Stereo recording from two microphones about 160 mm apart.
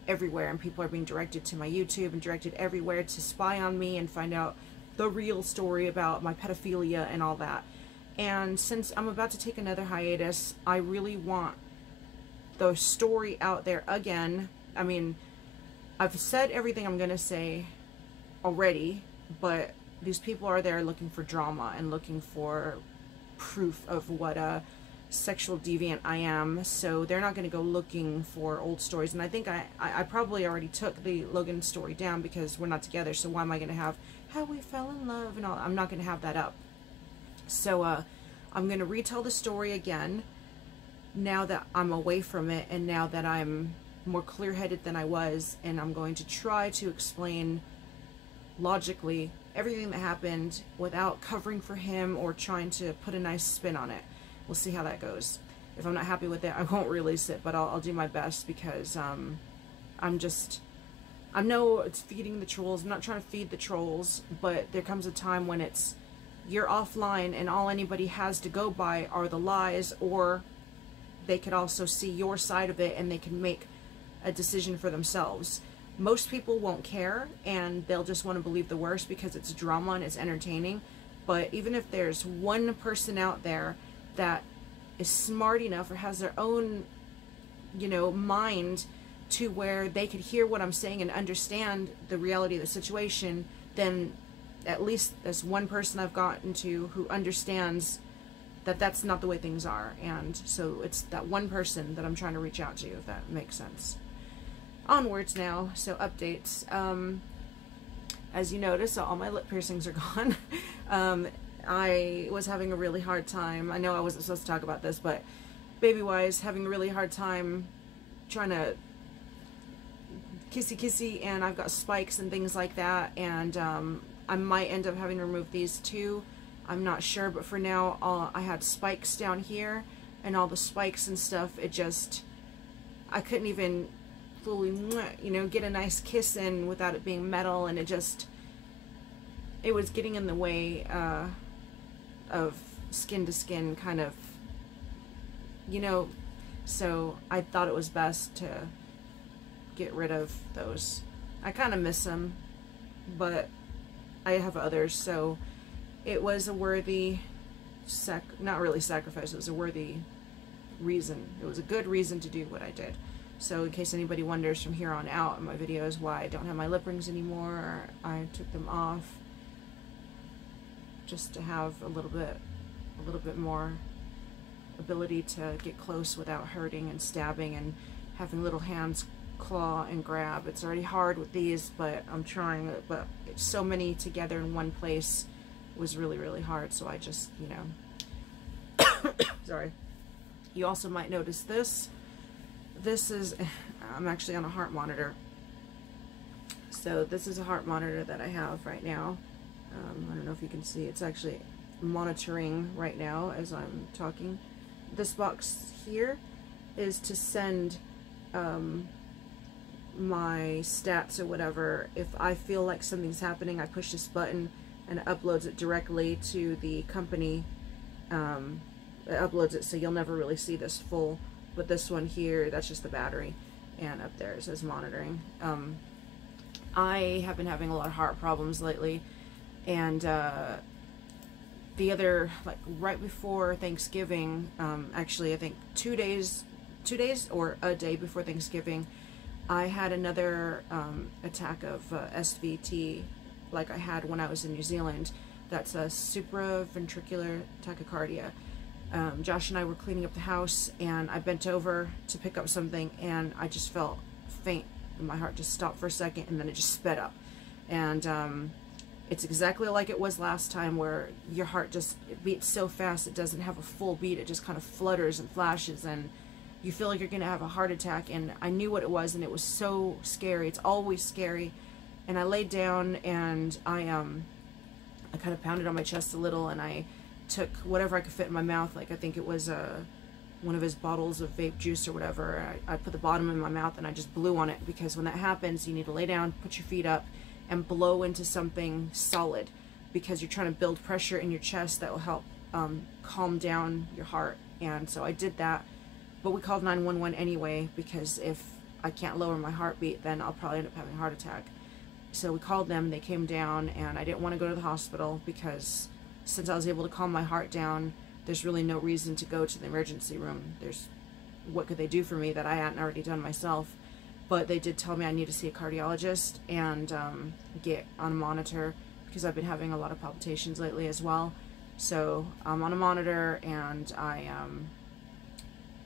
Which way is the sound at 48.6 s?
15° right (ahead or behind).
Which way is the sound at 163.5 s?
15° right (ahead or behind).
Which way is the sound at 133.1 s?
15° right (ahead or behind).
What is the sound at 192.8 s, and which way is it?
Speech, 15° right (ahead or behind).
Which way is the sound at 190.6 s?
15° right (ahead or behind).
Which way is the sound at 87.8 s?
15° right (ahead or behind).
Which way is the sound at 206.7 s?
15° right (ahead or behind).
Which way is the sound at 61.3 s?
15° right (ahead or behind).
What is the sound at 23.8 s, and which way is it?
Speech, 15° right (ahead or behind).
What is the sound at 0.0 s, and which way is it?
Speech, 15° right (ahead or behind).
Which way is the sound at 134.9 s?
15° right (ahead or behind).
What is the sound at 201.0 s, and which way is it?
Speech, 15° right (ahead or behind).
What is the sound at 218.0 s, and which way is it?
Speech, 15° right (ahead or behind).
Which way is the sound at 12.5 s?
15° right (ahead or behind).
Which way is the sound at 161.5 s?
15° right (ahead or behind).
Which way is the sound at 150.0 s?
15° right (ahead or behind).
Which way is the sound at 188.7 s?
10° right (ahead or behind).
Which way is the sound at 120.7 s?
15° right (ahead or behind).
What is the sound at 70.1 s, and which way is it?
Speech, 15° right (ahead or behind).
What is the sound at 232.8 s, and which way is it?
A woman's voice, 15° right (ahead or behind).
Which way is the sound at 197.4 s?
15° right (ahead or behind).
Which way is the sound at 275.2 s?
15° right (ahead or behind).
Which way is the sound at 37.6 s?
15° right (ahead or behind).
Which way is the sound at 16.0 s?
15° right (ahead or behind).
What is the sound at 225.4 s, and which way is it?
Speech, 20° right (ahead or behind).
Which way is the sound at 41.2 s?
10° right (ahead or behind).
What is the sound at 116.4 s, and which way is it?
A woman's voice, 15° right (ahead or behind).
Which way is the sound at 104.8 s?
15° right (ahead or behind).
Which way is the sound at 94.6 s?
15° right (ahead or behind).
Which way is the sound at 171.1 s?
15° right (ahead or behind).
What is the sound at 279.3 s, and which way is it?
Speech, 15° right (ahead or behind).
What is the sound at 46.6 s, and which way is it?
A man's voice, 20° right (ahead or behind).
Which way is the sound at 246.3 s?
15° right (ahead or behind).